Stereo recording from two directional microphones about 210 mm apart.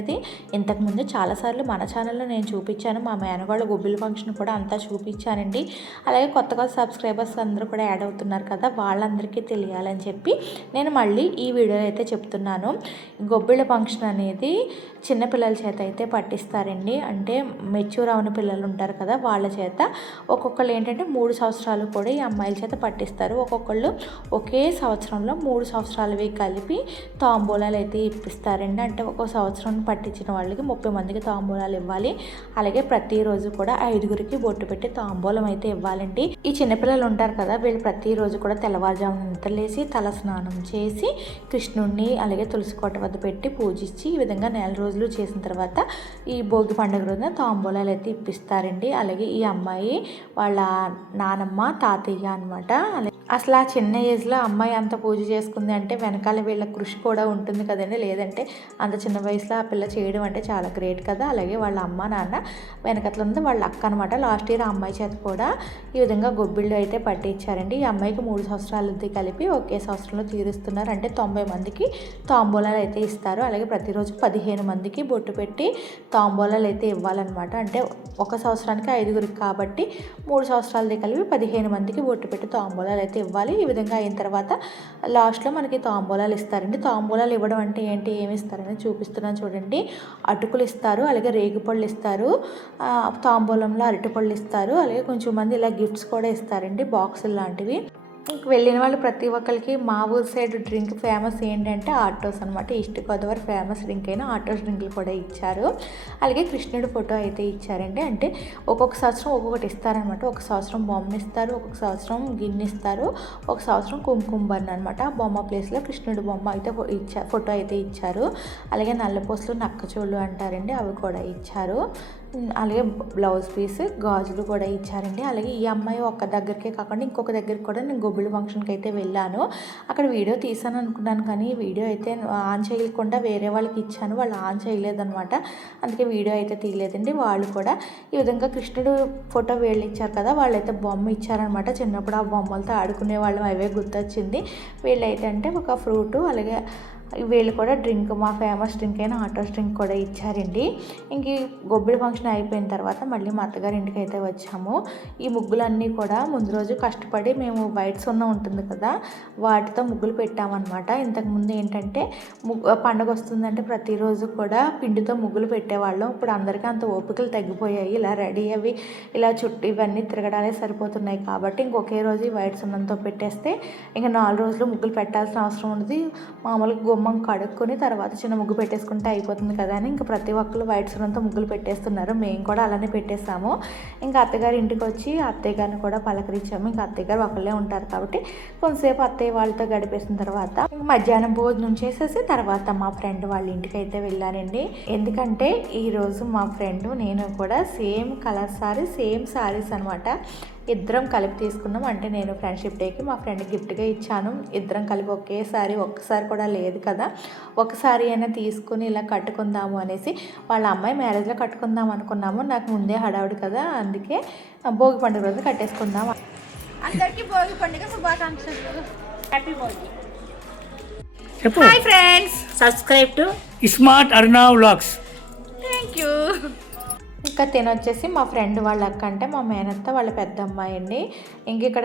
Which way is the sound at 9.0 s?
5° right (ahead or behind).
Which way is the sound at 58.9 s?
Centre (ahead or behind).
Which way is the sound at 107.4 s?
15° left (ahead or behind).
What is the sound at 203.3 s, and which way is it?
A woman's voice, centre (ahead or behind).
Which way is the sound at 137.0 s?
Centre (ahead or behind).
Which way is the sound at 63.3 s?
Centre (ahead or behind).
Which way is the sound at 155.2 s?
Centre (ahead or behind).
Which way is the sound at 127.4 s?
15° left (ahead or behind).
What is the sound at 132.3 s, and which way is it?
A woman's voice, 15° left (ahead or behind).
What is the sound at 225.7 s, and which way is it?
Speech, 5° right (ahead or behind).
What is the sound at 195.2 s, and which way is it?
A woman's voice, centre (ahead or behind).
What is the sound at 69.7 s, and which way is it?
A woman's voice, centre (ahead or behind).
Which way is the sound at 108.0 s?
Centre (ahead or behind).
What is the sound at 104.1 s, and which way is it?
A woman's voice, 15° left (ahead or behind).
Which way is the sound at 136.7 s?
15° left (ahead or behind).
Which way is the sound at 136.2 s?
5° right (ahead or behind).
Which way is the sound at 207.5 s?
Centre (ahead or behind).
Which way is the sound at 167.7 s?
5° right (ahead or behind).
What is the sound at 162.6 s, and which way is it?
A woman's voice, 5° right (ahead or behind).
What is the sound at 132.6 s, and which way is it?
A woman's voice, centre (ahead or behind).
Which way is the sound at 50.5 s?
5° right (ahead or behind).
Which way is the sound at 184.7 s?
5° right (ahead or behind).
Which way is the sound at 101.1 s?
15° left (ahead or behind).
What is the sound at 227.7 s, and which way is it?
A woman's voice, 5° right (ahead or behind).